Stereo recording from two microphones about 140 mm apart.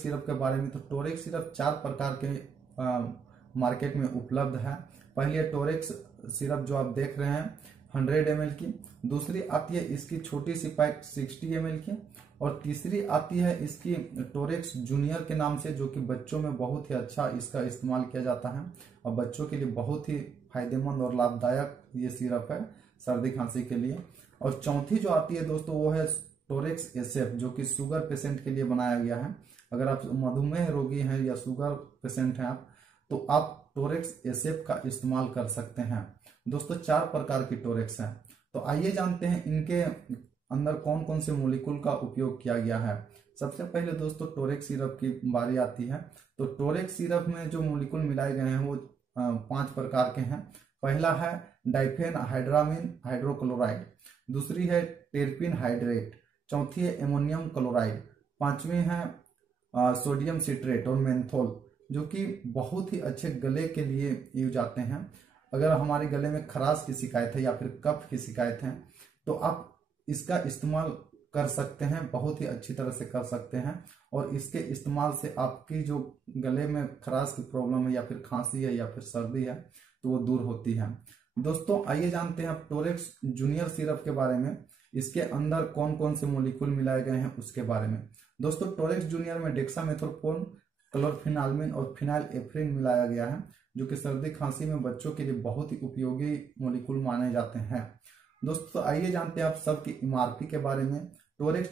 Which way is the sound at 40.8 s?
5° left (ahead or behind).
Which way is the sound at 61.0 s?
5° left (ahead or behind).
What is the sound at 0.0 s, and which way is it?
Speech, 5° left (ahead or behind).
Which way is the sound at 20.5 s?
5° left (ahead or behind).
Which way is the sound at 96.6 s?
5° left (ahead or behind).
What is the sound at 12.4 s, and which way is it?
Speech, 5° left (ahead or behind).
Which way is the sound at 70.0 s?
5° left (ahead or behind).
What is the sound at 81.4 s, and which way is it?
Speech, 5° left (ahead or behind).